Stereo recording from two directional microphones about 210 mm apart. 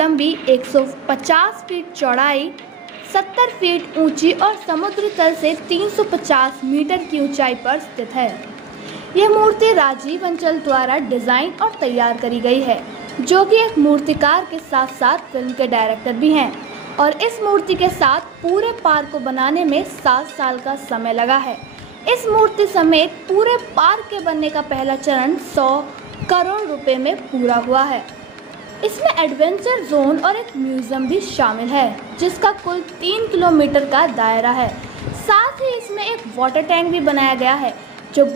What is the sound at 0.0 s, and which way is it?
A woman's voice, 30° right (ahead or behind).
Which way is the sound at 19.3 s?
30° right (ahead or behind).